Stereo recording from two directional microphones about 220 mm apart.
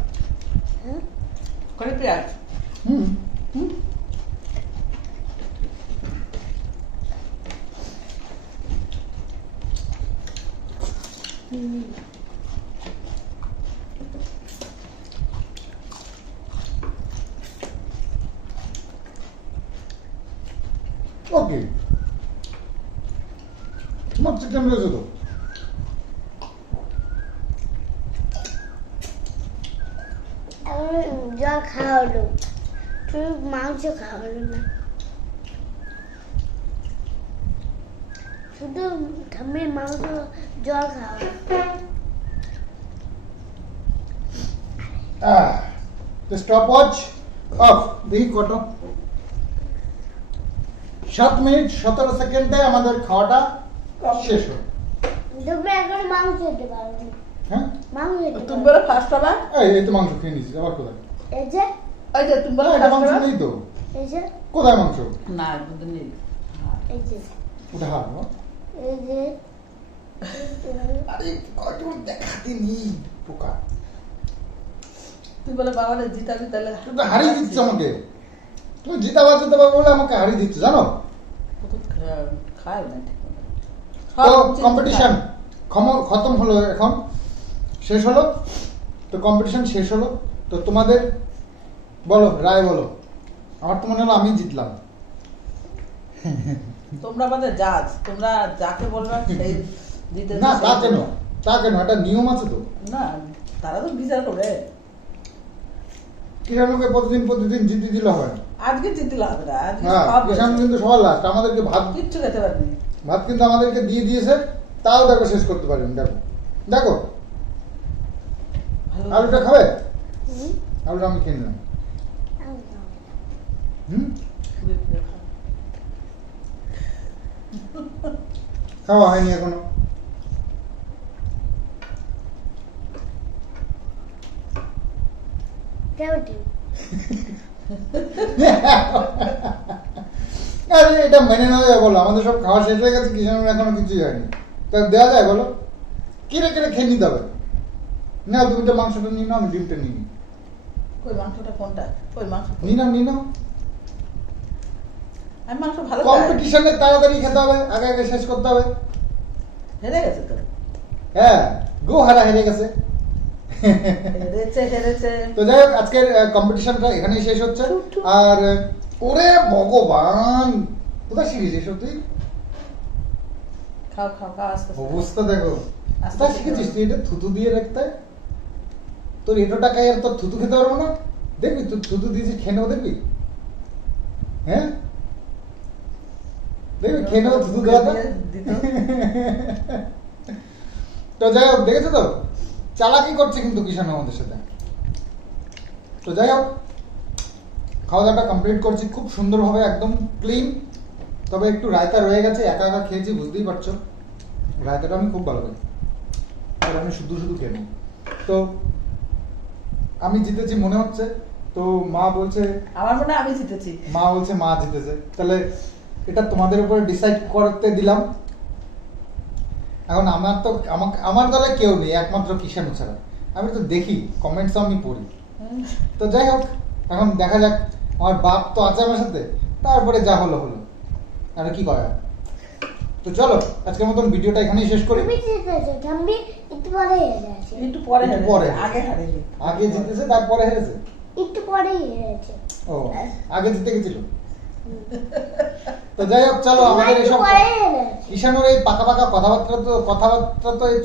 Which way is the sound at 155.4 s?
15° left (ahead or behind).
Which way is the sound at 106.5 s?
25° right (ahead or behind).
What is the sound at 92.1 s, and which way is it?
A man's voice, 20° right (ahead or behind).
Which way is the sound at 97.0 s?
15° left (ahead or behind).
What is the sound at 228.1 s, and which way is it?
A man's voice, 20° right (ahead or behind).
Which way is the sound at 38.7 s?
Centre (ahead or behind).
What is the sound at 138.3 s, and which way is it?
Laughter, 20° right (ahead or behind).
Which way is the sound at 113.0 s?
20° right (ahead or behind).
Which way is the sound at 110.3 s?
20° right (ahead or behind).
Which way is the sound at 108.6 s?
20° left (ahead or behind).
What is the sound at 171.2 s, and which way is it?
Speech, 20° right (ahead or behind).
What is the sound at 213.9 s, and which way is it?
A man's voice, 20° right (ahead or behind).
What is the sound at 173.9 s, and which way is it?
Speech, 15° left (ahead or behind).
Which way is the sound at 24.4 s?
20° right (ahead or behind).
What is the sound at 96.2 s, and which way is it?
A man's voice, 30° right (ahead or behind).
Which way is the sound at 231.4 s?
25° right (ahead or behind).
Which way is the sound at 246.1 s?
25° right (ahead or behind).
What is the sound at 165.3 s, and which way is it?
Speech, 25° right (ahead or behind).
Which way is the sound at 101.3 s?
20° right (ahead or behind).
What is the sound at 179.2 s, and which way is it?
Speech, 20° right (ahead or behind).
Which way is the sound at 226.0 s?
25° right (ahead or behind).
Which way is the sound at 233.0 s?
25° right (ahead or behind).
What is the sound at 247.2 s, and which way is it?
A child's voice, 5° right (ahead or behind).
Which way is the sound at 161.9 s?
20° right (ahead or behind).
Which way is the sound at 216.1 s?
25° right (ahead or behind).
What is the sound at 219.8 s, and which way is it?
A man's voice, 25° right (ahead or behind).